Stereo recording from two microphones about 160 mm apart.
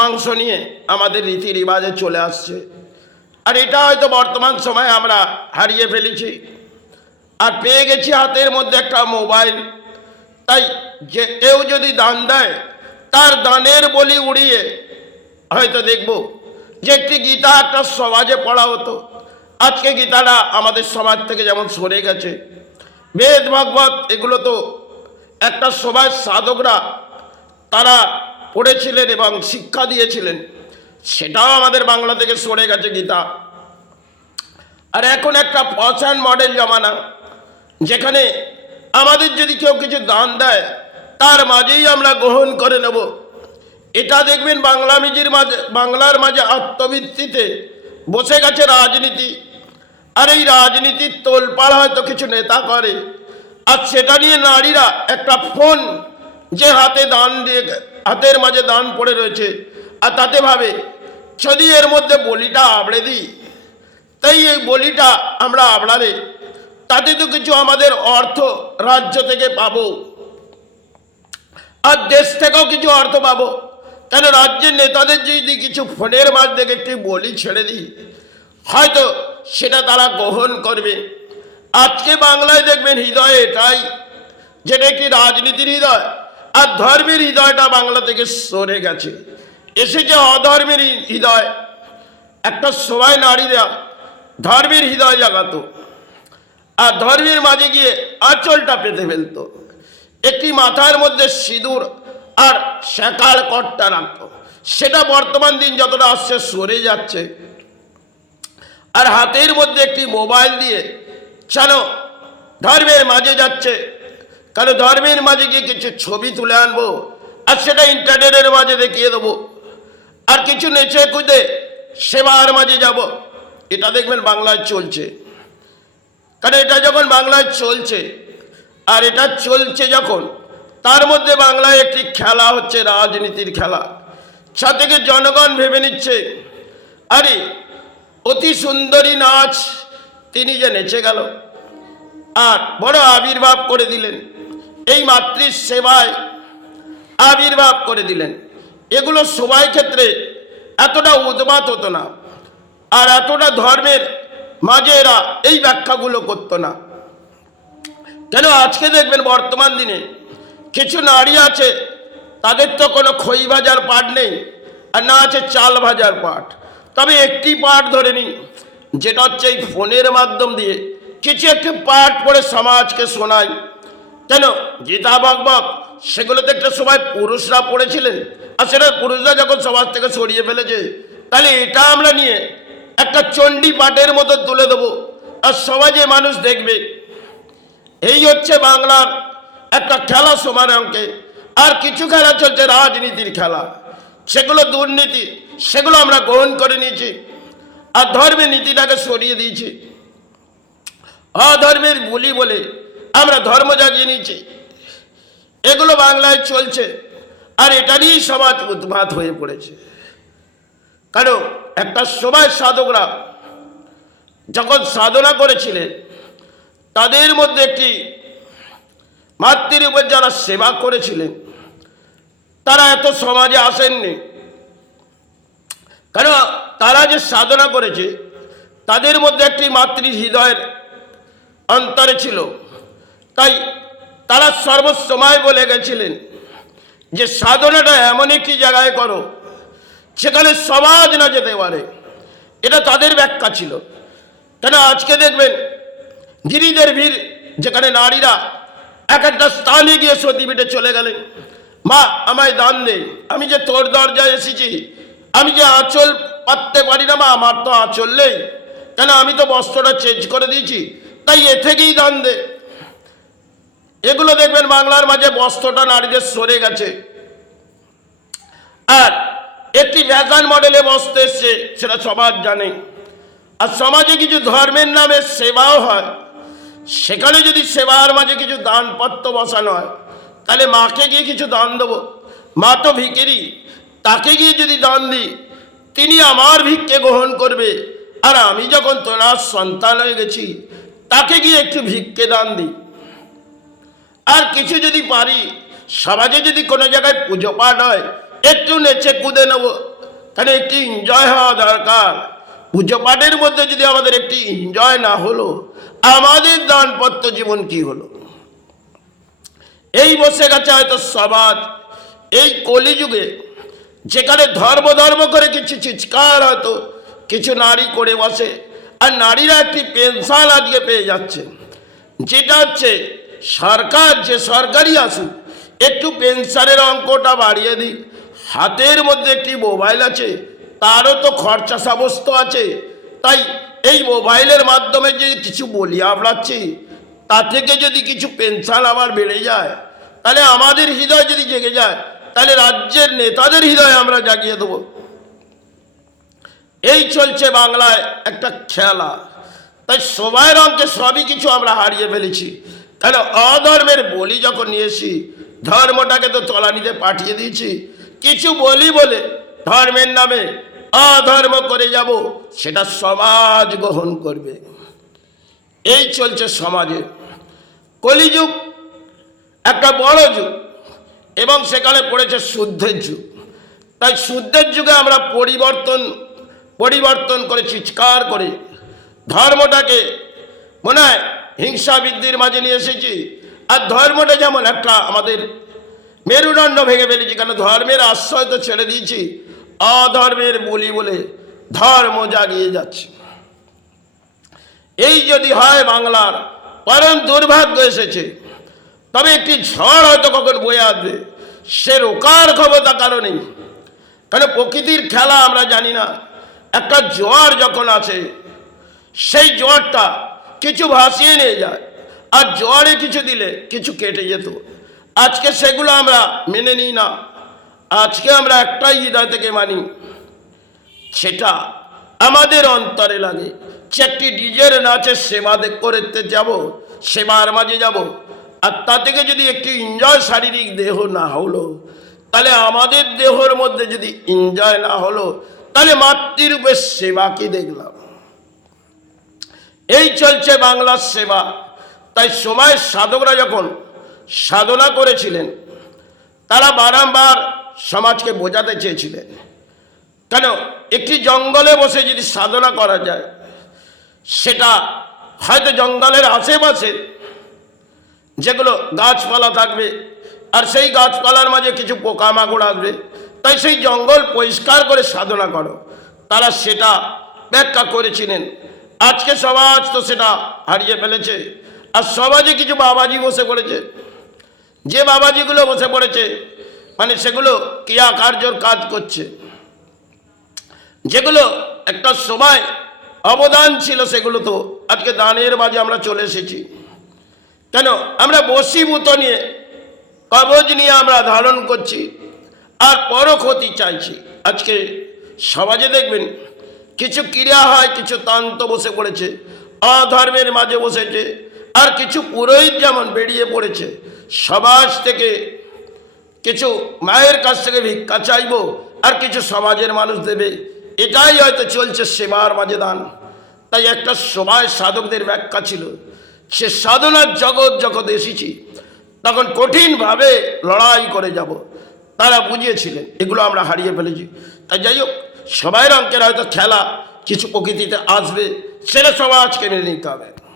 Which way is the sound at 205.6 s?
25° left (ahead or behind).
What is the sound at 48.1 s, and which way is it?
A man's voice, 15° left (ahead or behind).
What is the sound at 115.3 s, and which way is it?
A man's voice, 20° left (ahead or behind).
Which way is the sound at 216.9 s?
15° left (ahead or behind).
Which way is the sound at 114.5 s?
20° left (ahead or behind).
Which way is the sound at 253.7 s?
15° left (ahead or behind).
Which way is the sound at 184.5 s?
20° left (ahead or behind).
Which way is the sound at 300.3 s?
20° left (ahead or behind).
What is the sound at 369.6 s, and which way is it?
A man's voice, 15° left (ahead or behind).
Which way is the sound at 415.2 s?
20° left (ahead or behind).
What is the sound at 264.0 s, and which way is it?
A man's voice, 15° left (ahead or behind).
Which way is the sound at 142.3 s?
20° left (ahead or behind).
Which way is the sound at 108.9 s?
20° left (ahead or behind).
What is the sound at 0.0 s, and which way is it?
A man's voice, 15° left (ahead or behind).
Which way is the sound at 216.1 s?
10° left (ahead or behind).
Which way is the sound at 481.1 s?
15° left (ahead or behind).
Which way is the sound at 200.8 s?
20° left (ahead or behind).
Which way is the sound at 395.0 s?
20° left (ahead or behind).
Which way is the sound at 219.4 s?
20° left (ahead or behind).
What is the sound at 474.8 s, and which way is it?
A man's voice, 20° left (ahead or behind).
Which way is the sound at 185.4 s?
20° left (ahead or behind).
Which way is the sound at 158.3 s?
15° left (ahead or behind).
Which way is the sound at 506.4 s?
20° left (ahead or behind).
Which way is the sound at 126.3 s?
20° left (ahead or behind).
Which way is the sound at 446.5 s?
20° left (ahead or behind).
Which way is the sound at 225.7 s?
20° left (ahead or behind).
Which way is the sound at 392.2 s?
20° left (ahead or behind).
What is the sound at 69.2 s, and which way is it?
A man's voice, 20° left (ahead or behind).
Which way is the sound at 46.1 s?
20° left (ahead or behind).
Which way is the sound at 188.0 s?
20° left (ahead or behind).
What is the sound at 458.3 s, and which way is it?
A man's voice, 20° left (ahead or behind).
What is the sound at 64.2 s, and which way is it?
A man's voice, 20° left (ahead or behind).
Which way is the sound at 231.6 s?
15° left (ahead or behind).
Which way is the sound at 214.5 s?
15° left (ahead or behind).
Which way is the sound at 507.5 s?
20° left (ahead or behind).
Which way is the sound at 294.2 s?
15° left (ahead or behind).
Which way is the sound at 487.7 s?
15° left (ahead or behind).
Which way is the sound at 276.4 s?
20° left (ahead or behind).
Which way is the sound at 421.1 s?
15° left (ahead or behind).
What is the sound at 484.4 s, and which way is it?
A man's voice, 15° left (ahead or behind).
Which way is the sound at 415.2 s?
20° left (ahead or behind).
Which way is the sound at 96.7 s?
15° left (ahead or behind).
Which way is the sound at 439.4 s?
20° left (ahead or behind).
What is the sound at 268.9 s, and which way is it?
A man's voice, 15° left (ahead or behind).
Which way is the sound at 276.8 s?
15° left (ahead or behind).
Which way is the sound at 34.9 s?
20° left (ahead or behind).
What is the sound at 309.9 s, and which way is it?
A man's voice, 20° left (ahead or behind).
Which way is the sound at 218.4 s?
10° left (ahead or behind).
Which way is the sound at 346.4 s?
20° left (ahead or behind).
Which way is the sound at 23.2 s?
20° left (ahead or behind).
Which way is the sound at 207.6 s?
20° left (ahead or behind).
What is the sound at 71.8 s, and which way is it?
A man's voice, 20° left (ahead or behind).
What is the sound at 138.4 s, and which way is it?
A man's voice, 20° left (ahead or behind).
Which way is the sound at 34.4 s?
15° left (ahead or behind).